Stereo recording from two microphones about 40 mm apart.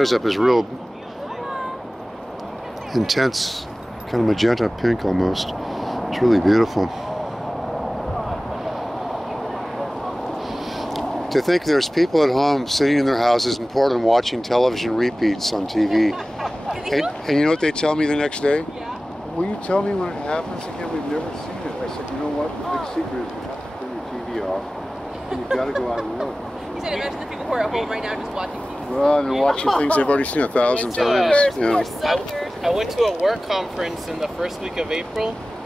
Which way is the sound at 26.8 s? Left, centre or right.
Centre.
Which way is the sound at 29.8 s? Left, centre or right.
Left.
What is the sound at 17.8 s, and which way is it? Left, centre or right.
Speech, left.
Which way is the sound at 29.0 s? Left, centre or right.
Centre.